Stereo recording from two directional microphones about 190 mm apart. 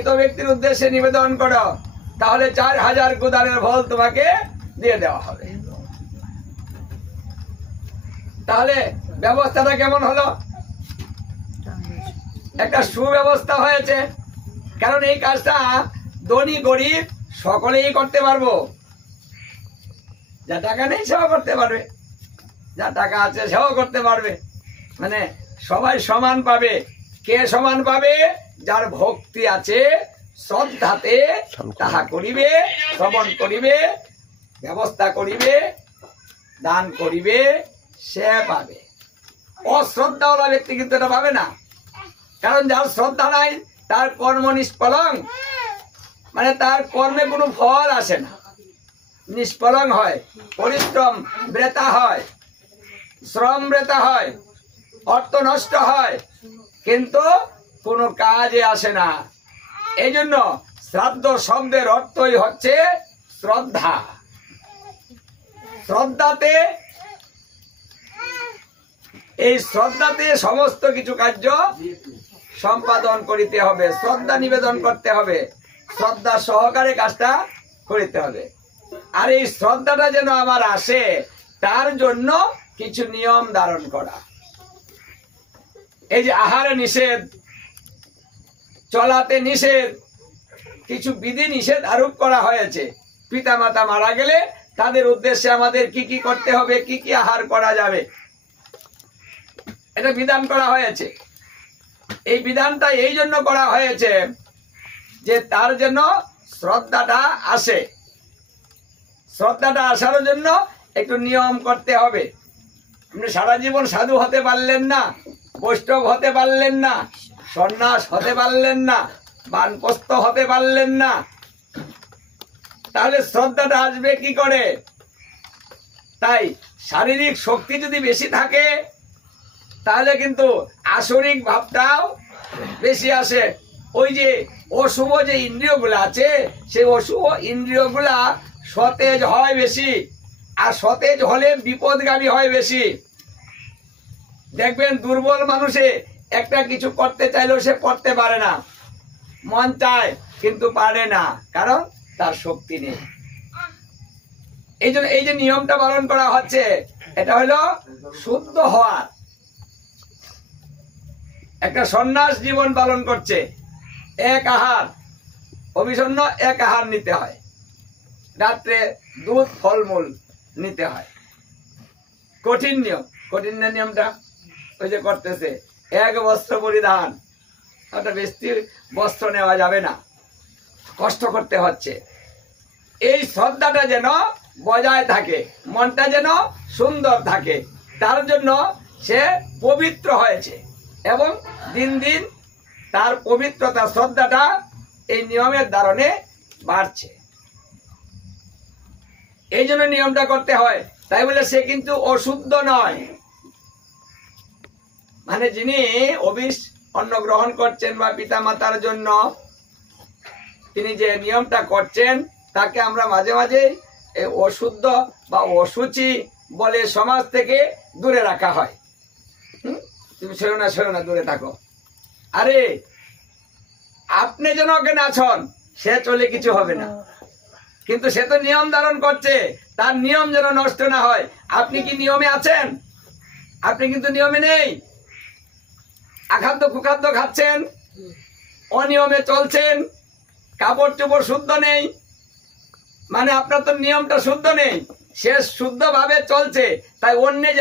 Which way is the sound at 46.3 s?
15° right (ahead or behind).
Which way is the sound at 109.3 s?
15° right (ahead or behind).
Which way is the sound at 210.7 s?
15° right (ahead or behind).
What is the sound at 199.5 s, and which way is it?
A man's voice, 15° right (ahead or behind).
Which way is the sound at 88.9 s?
15° right (ahead or behind).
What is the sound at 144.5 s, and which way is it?
A man's voice, 15° right (ahead or behind).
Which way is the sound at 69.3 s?
15° right (ahead or behind).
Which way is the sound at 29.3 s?
15° right (ahead or behind).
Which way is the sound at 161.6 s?
15° right (ahead or behind).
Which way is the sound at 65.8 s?
15° right (ahead or behind).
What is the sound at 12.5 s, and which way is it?
A man's voice, 20° right (ahead or behind).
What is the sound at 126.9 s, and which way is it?
Speech, 15° right (ahead or behind).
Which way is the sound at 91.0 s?
20° right (ahead or behind).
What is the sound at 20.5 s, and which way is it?
A man's voice, 15° right (ahead or behind).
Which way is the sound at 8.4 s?
20° right (ahead or behind).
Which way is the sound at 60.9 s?
15° right (ahead or behind).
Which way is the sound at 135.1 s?
15° right (ahead or behind).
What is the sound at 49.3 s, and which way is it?
A man's voice, 15° right (ahead or behind).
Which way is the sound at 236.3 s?
15° right (ahead or behind).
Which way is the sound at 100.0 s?
15° right (ahead or behind).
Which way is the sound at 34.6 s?
20° right (ahead or behind).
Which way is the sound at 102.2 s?
15° right (ahead or behind).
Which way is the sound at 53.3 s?
15° right (ahead or behind).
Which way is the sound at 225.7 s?
15° right (ahead or behind).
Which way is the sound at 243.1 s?
15° right (ahead or behind).